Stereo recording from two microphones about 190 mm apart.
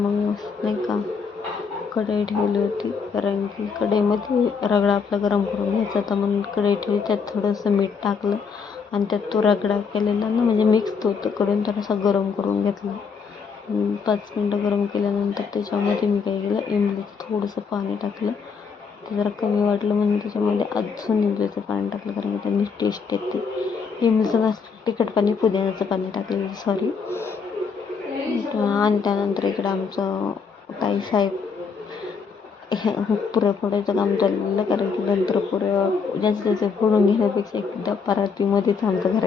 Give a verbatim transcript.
मग नाही का कढई ठेवली होती, कारण की कढईमध्ये रगडा आपला गरम करून घ्यायचा होता म्हणून कढई ठेवली. त्यात थोडंसं मीठ टाकलं आणि त्यात तो रगडा केलेला ना म्हणजे मिक्स तो करून थोडासा गरम करून घेतला. पाच मिनटं गरम केल्यानंतर त्याच्यामध्ये मी काय केलं, इमलीचं थोडंसं पाणी टाकलं. ते जरा कमी वाटलं म्हणून त्याच्यामध्ये अजून इमलीचं पाणी टाकलं, कारण की त्यांनी टेस्ट येते. इमलीचं नसलं तिखट पाणी, पुदिन्याचं पाणी टाकलेलं सॉरी. आणि त्यानंतर इकडं आमचं ताईसाहेब पुऱ्या फोडायचं काम चाललेलं, कारण की नंतर पुऱ्या जास्त जास्त फोडून घेण्यापेक्षा एकदा परातीमध्येच आमचं घर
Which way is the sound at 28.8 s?
20° left (ahead or behind).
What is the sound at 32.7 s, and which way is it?
A woman's voice, 25° left (ahead or behind).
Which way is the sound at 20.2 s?
20° left (ahead or behind).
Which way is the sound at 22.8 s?
20° left (ahead or behind).